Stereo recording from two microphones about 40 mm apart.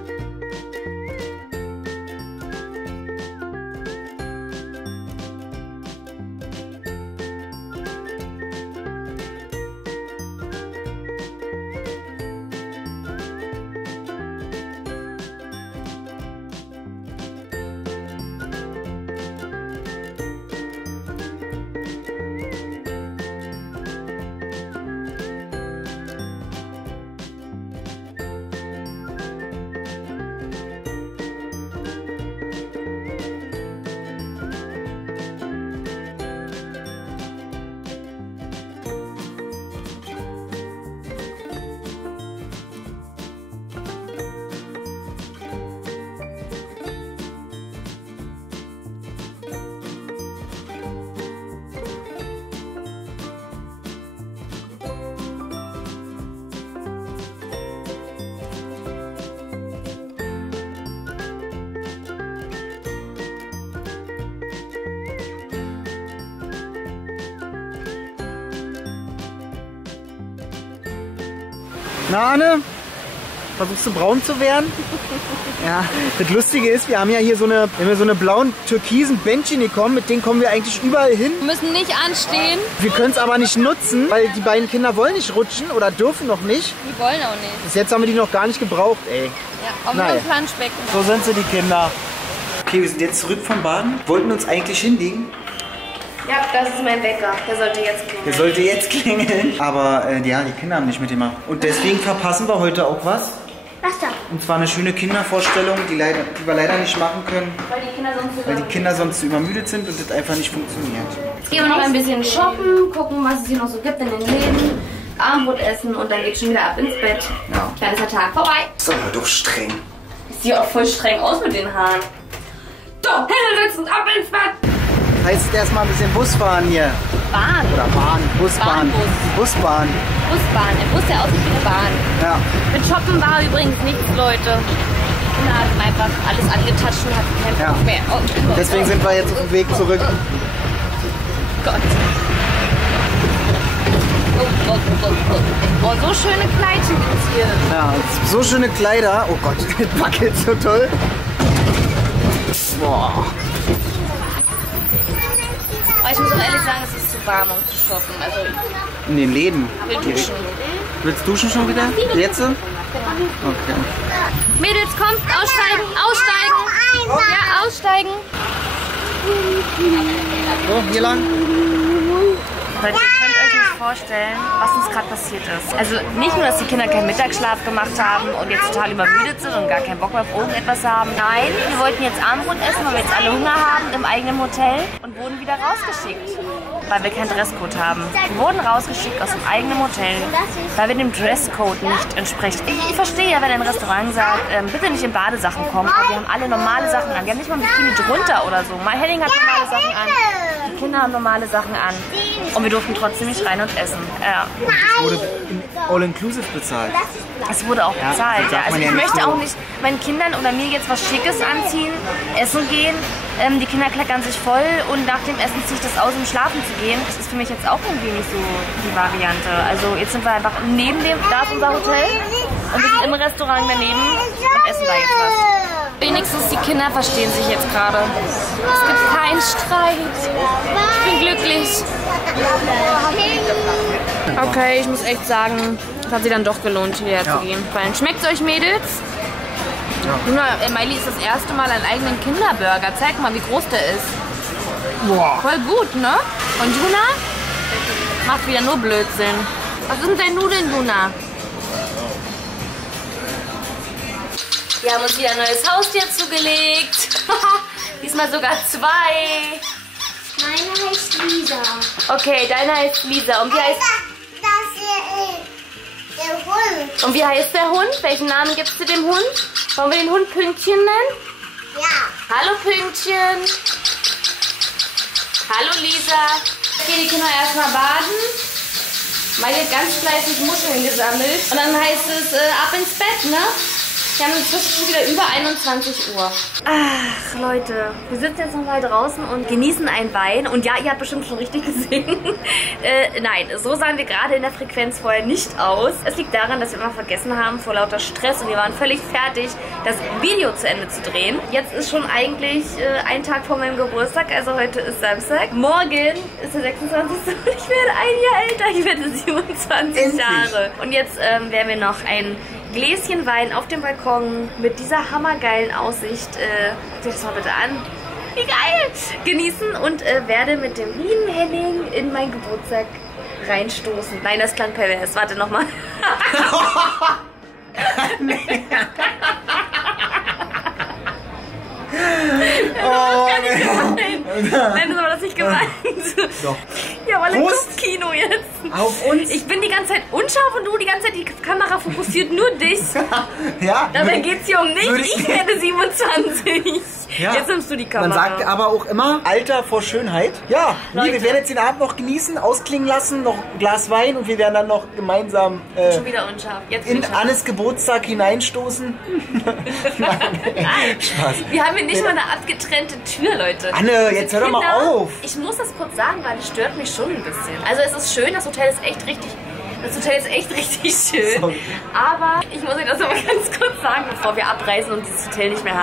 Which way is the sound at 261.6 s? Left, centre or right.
Right.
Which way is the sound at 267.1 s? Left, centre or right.
Right.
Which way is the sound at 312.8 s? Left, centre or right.
Left.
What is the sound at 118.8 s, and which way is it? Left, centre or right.
Speech, centre.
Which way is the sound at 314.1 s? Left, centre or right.
Centre.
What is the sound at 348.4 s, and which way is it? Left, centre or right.
A man's voice, right.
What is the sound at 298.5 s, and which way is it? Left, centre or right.
A woman's voice, centre.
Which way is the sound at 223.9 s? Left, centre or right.
Left.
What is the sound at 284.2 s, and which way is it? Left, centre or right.
A woman's voice, centre.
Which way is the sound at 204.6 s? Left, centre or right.
Left.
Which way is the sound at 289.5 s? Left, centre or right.
Centre.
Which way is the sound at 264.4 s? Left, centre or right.
Centre.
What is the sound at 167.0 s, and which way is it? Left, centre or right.
A child's voice, centre.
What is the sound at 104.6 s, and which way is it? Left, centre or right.
A man's voice, centre.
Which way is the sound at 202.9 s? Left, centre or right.
Centre.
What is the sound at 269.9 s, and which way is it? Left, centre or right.
Speech, right.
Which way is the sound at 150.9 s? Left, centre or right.
Centre.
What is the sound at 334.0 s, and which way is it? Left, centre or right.
Chuckle, centre.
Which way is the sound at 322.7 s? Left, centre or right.
Right.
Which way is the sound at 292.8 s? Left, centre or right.
Centre.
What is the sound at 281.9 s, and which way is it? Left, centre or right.
Sizzle, centre.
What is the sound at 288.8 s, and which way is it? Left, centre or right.
A woman's voice, centre.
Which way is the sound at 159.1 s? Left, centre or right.
Centre.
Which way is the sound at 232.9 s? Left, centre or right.
Centre.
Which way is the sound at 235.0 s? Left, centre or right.
Centre.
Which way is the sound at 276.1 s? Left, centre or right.
Centre.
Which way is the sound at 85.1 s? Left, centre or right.
Centre.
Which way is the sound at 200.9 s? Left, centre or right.
Right.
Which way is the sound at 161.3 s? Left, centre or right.
Centre.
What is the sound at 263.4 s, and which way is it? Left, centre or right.
A child's voice, centre.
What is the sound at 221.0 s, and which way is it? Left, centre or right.
Speech, right.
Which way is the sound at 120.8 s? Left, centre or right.
Centre.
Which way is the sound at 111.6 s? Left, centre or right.
Right.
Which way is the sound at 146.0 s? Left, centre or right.
Right.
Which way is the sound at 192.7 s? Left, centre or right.
Centre.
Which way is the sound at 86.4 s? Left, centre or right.
Centre.